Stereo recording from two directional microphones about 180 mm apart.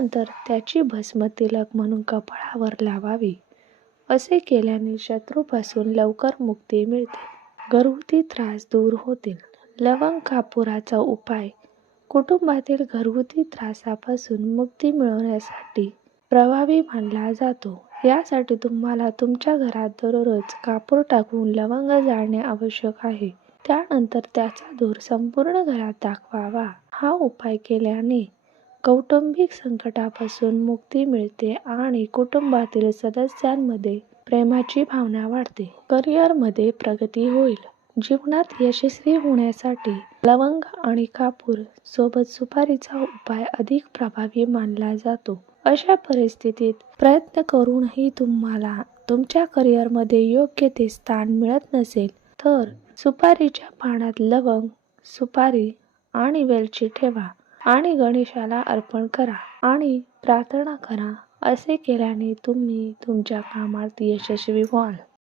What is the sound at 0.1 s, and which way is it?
Speech, 40° right (ahead or behind).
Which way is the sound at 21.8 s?
35° right (ahead or behind).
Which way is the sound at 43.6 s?
35° right (ahead or behind).